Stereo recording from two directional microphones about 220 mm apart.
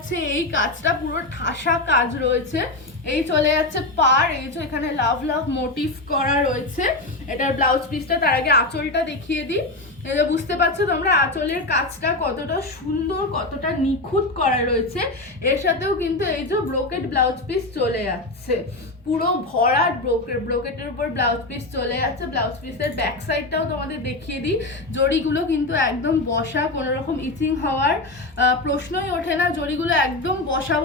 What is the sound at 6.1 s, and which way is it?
A woman's voice, 40° left (ahead or behind).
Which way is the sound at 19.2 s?
45° left (ahead or behind).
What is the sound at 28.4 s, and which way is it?
A woman's voice, 50° left (ahead or behind).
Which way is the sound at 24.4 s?
55° left (ahead or behind).